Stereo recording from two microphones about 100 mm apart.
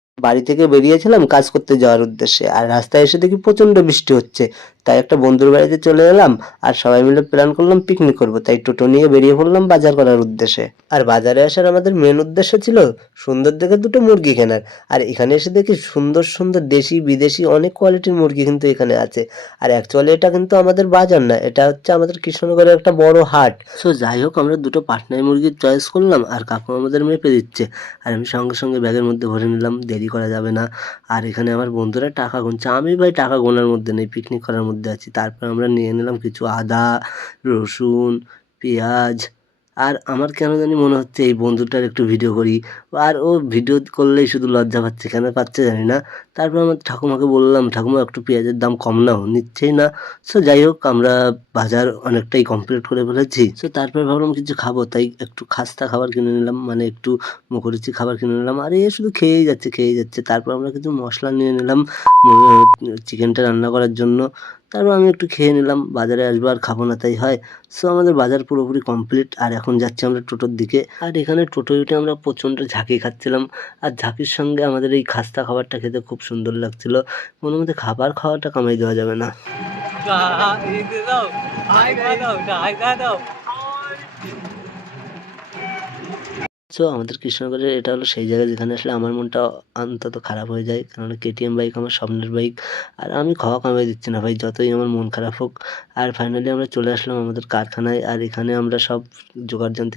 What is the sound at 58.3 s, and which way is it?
Speech, 25° left (ahead or behind).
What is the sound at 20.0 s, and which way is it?
Speech, 45° left (ahead or behind).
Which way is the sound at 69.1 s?
35° left (ahead or behind).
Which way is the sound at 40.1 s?
25° left (ahead or behind).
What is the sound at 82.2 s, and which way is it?
Speech, 5° right (ahead or behind).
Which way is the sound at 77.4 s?
15° left (ahead or behind).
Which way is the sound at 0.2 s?
45° left (ahead or behind).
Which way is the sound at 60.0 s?
35° left (ahead or behind).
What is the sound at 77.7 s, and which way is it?
Speech, 25° left (ahead or behind).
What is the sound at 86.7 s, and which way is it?
Speech, 45° left (ahead or behind).